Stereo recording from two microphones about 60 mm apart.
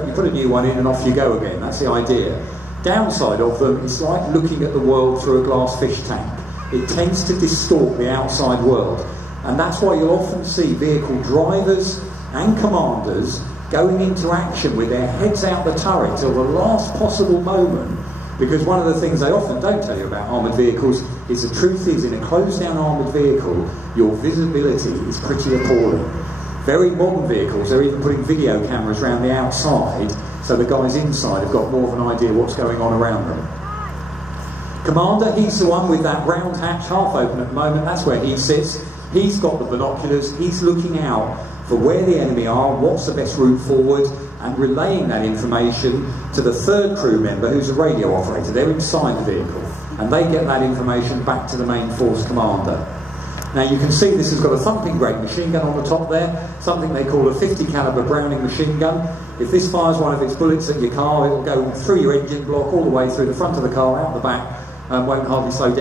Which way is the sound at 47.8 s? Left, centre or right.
Right.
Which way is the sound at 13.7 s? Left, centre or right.
Right.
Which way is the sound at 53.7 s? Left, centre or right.
Right.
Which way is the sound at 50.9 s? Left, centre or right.
Right.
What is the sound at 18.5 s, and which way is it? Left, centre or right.
Speech, right.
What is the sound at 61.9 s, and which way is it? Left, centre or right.
A man's voice, right.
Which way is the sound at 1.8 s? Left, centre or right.
Right.